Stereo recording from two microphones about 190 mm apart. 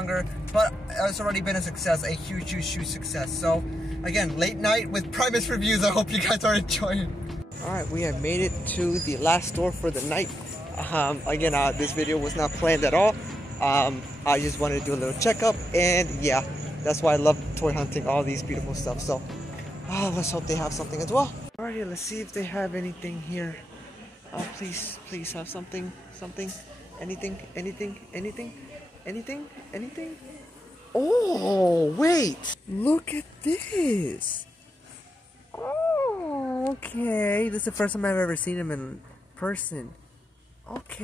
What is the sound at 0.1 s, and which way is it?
Speech, centre (ahead or behind).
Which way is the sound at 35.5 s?
10° left (ahead or behind).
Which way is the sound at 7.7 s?
15° left (ahead or behind).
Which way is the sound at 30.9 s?
15° left (ahead or behind).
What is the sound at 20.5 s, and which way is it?
Speech, 15° left (ahead or behind).